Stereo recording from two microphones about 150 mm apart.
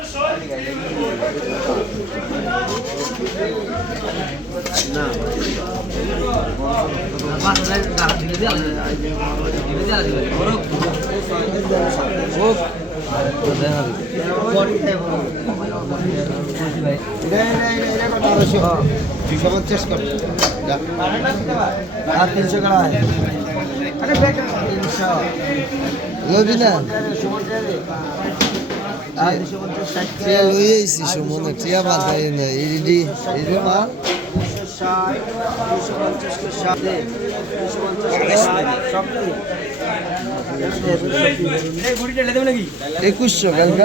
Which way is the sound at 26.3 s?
90° right.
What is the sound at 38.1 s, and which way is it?
Speech, 90° right.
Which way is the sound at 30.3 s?
90° right.